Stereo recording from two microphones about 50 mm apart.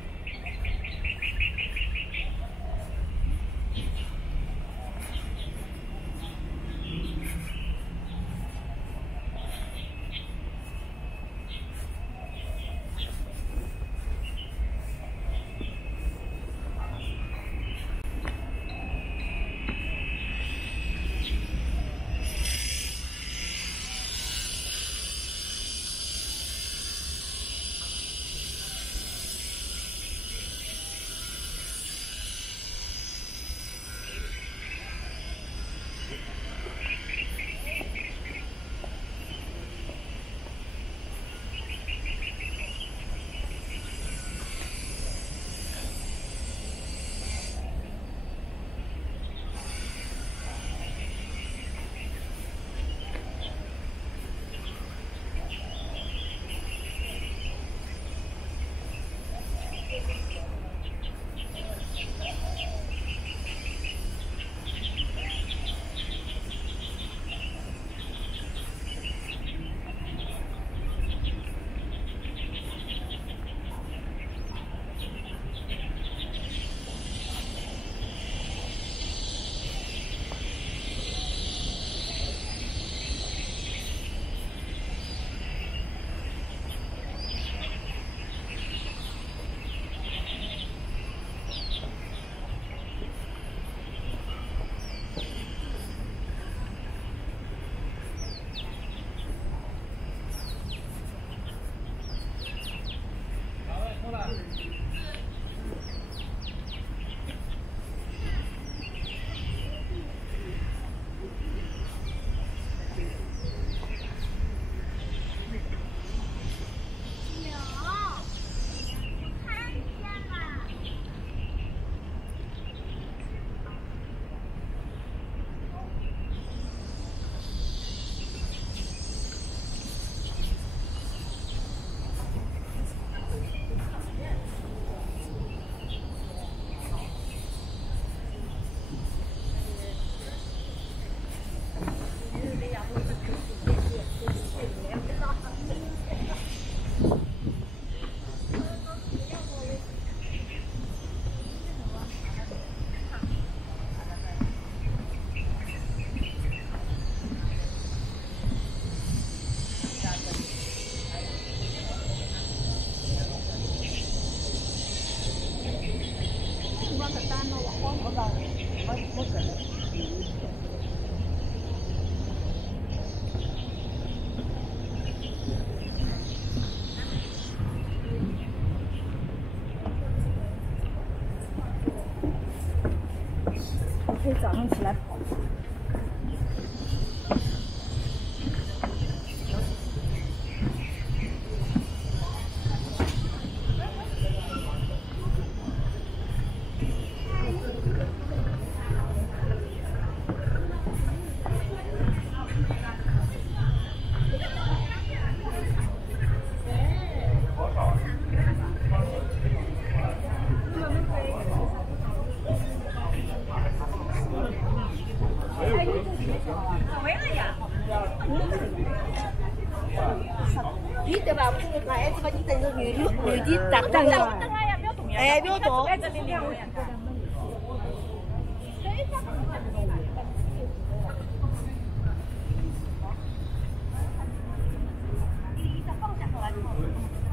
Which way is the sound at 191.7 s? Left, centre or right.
Left.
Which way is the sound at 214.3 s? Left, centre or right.
Centre.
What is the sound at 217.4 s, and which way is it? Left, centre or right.
Hubbub, centre.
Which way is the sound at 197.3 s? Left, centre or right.
Centre.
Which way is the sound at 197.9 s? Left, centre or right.
Centre.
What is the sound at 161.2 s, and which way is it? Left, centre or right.
Music, right.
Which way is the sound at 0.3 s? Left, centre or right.
Centre.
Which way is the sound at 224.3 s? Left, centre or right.
Centre.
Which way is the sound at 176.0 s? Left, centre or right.
Right.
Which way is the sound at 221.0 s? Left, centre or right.
Right.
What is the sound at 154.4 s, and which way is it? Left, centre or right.
Basketball bounce, centre.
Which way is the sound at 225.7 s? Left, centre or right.
Centre.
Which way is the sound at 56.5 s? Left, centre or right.
Centre.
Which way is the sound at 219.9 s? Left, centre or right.
Centre.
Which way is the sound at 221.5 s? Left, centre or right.
Centre.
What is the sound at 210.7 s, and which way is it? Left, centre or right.
Hubbub, right.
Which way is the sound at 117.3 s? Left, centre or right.
Centre.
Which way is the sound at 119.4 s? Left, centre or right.
Left.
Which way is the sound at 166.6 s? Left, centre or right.
Right.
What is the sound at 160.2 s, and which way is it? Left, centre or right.
Train, centre.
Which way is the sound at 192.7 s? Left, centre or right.
Centre.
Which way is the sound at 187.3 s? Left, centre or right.
Left.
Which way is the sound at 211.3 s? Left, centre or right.
Centre.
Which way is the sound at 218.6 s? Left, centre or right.
Centre.